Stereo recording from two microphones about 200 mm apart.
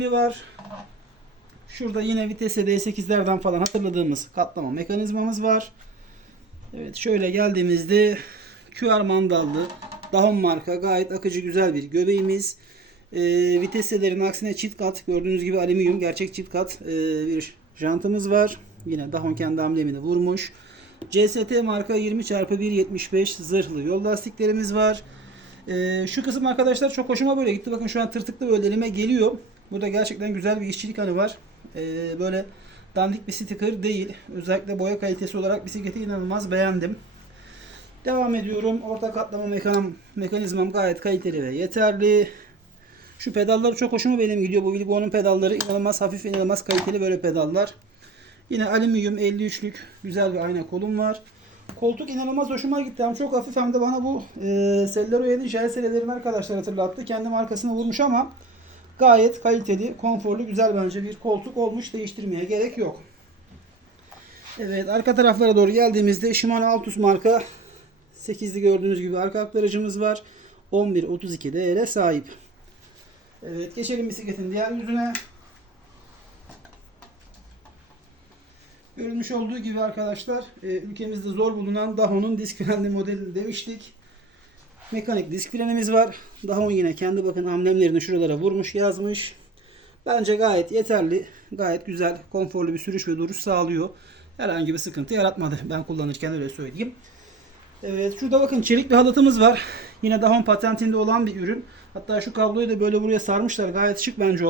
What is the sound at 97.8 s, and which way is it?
Speech, 40° right (ahead or behind).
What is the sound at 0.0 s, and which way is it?
Speech, 60° right (ahead or behind).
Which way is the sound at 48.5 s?
60° right (ahead or behind).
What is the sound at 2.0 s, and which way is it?
Speech, 60° right (ahead or behind).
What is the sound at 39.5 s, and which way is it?
Speech, 50° right (ahead or behind).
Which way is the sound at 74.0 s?
50° right (ahead or behind).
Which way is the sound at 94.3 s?
60° right (ahead or behind).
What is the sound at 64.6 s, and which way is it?
A man's voice, 50° right (ahead or behind).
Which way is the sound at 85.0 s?
45° right (ahead or behind).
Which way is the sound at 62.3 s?
40° right (ahead or behind).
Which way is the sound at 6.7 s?
35° right (ahead or behind).